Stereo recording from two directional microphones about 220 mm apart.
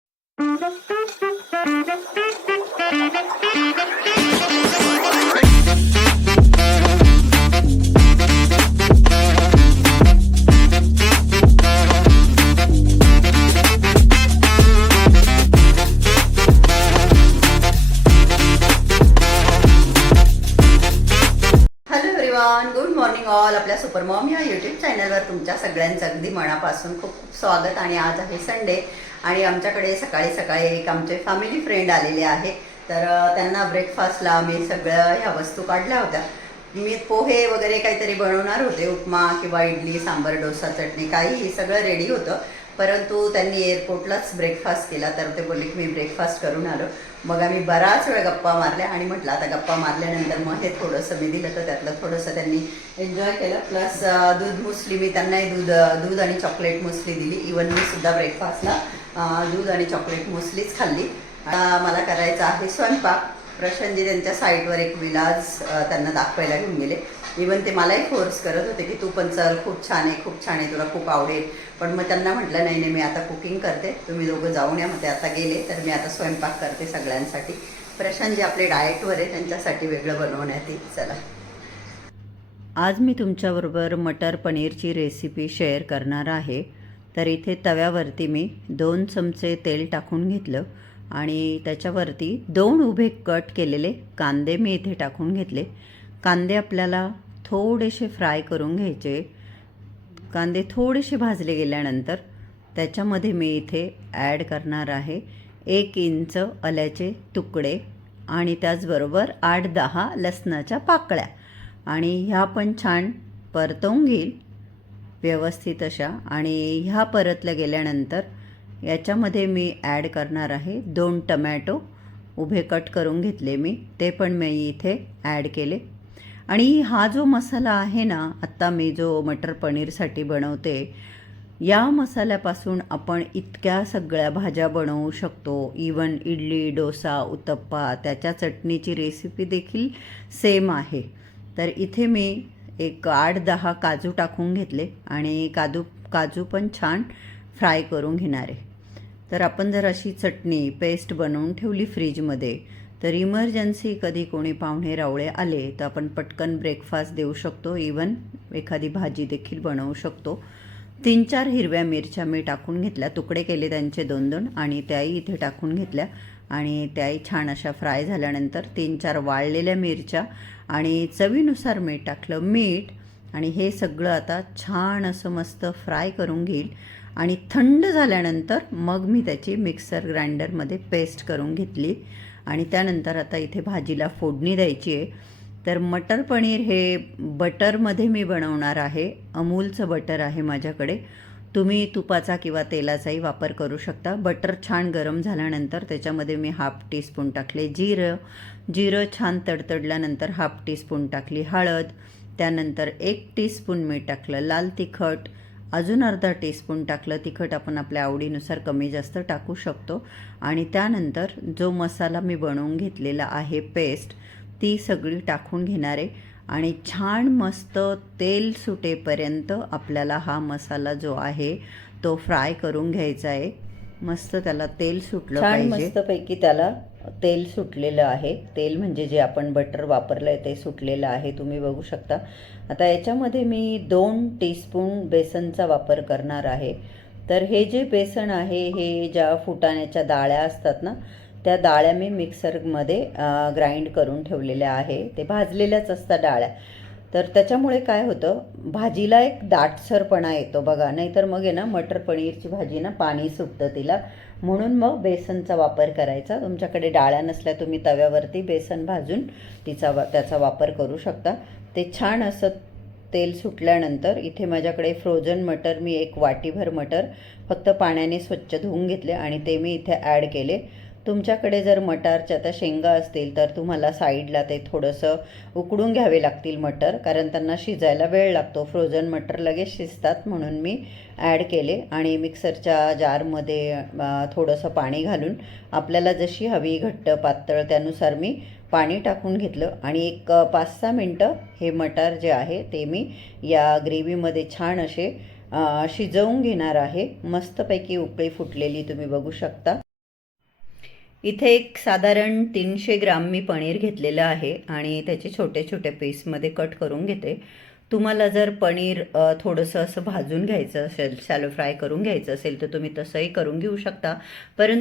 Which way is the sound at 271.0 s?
Centre (ahead or behind).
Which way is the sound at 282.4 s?
Centre (ahead or behind).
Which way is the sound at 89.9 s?
10° left (ahead or behind).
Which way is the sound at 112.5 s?
10° left (ahead or behind).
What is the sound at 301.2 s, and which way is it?
Speech, centre (ahead or behind).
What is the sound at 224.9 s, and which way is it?
Speech, 10° left (ahead or behind).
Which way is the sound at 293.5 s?
Centre (ahead or behind).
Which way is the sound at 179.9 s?
15° left (ahead or behind).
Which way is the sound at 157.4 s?
10° left (ahead or behind).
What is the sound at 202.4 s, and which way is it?
Speech, 10° left (ahead or behind).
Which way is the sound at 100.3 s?
10° left (ahead or behind).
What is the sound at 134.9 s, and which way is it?
Speech, 10° left (ahead or behind).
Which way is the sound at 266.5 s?
5° left (ahead or behind).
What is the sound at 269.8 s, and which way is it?
A woman's voice, centre (ahead or behind).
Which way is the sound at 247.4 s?
10° left (ahead or behind).